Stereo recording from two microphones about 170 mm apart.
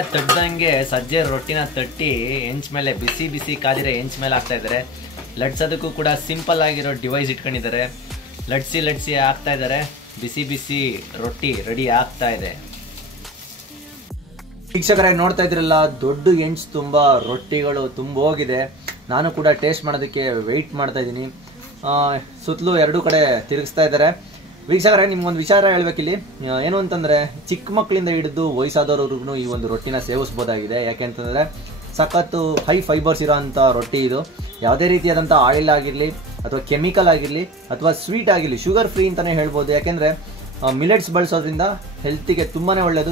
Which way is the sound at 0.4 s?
30° left (ahead or behind).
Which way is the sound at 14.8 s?
35° right (ahead or behind).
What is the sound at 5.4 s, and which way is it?
Speech, 25° left (ahead or behind).